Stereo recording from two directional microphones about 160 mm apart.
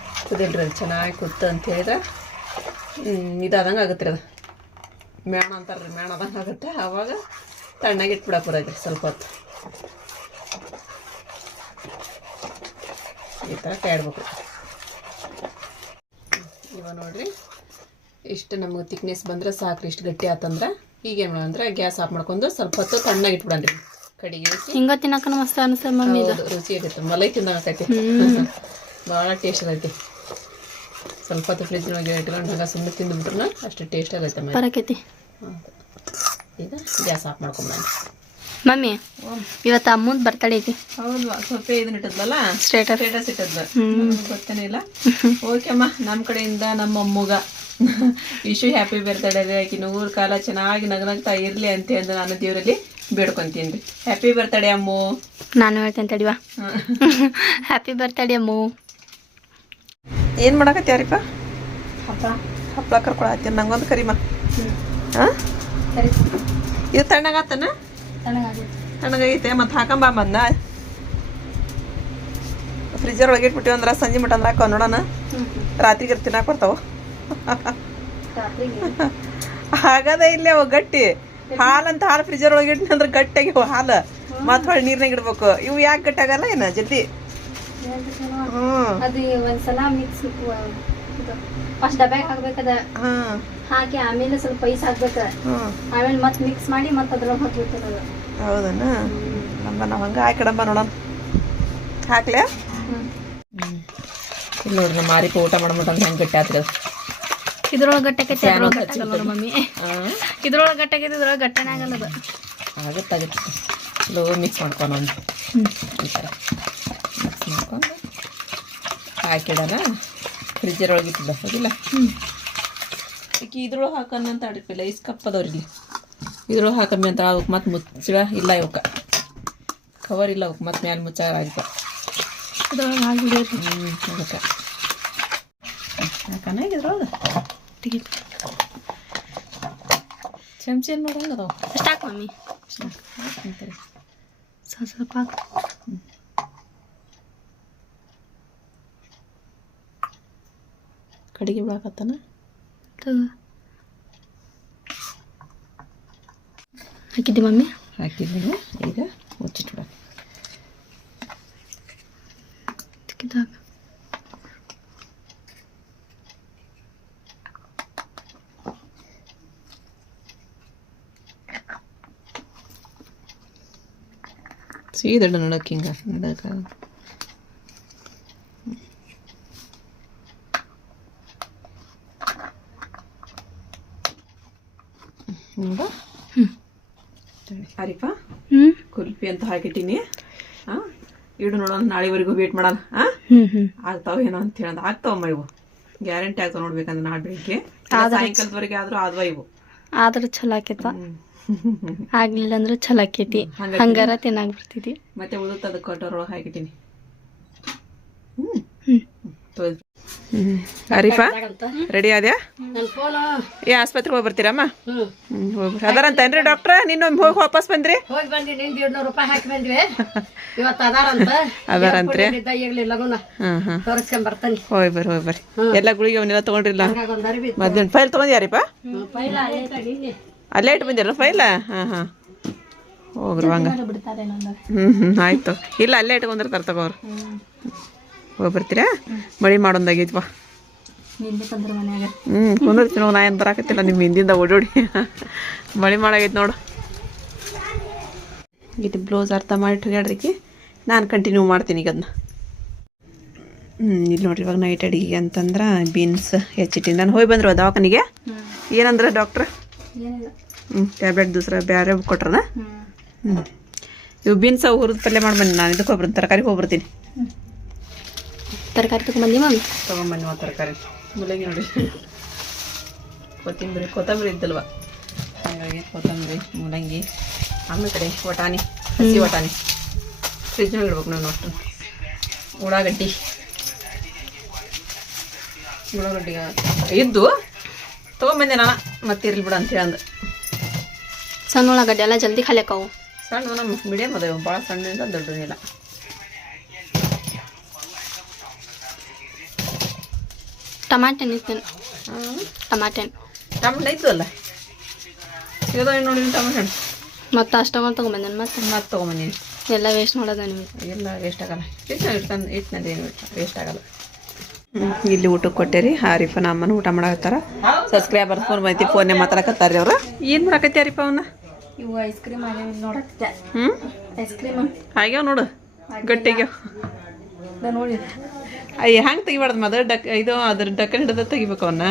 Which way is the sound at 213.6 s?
10° right (ahead or behind).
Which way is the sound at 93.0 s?
20° right (ahead or behind).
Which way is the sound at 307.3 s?
15° left (ahead or behind).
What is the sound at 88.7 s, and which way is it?
A man's voice, 20° right (ahead or behind).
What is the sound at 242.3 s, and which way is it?
Speech, 15° right (ahead or behind).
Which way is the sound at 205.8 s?
15° right (ahead or behind).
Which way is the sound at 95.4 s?
15° right (ahead or behind).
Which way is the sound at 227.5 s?
20° right (ahead or behind).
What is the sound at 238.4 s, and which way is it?
Speech, 15° right (ahead or behind).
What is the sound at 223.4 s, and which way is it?
Speech, 5° right (ahead or behind).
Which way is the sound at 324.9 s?
5° right (ahead or behind).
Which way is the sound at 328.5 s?
Centre (ahead or behind).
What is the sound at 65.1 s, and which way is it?
Dog, 15° right (ahead or behind).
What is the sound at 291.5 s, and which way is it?
Speech, centre (ahead or behind).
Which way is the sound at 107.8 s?
15° left (ahead or behind).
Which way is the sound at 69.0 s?
5° left (ahead or behind).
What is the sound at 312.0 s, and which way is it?
A woman's voice, 5° left (ahead or behind).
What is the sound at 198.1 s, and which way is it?
Speech, 15° right (ahead or behind).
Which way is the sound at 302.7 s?
10° left (ahead or behind).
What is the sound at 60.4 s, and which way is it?
Speech, 5° right (ahead or behind).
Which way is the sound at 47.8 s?
25° right (ahead or behind).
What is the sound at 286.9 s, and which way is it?
Speech, centre (ahead or behind).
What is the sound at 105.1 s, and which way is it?
Speech, 40° left (ahead or behind).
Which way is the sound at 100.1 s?
20° right (ahead or behind).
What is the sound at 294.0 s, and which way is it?
Speech, 10° left (ahead or behind).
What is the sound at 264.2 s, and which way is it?
A woman's voice, 30° right (ahead or behind).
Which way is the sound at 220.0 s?
20° right (ahead or behind).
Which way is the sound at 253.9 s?
5° left (ahead or behind).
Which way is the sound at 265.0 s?
15° right (ahead or behind).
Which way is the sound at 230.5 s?
10° right (ahead or behind).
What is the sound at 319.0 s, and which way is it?
Speech, 20° right (ahead or behind).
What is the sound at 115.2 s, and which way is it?
Stir, 30° right (ahead or behind).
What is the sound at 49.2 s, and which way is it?
Speech, 25° right (ahead or behind).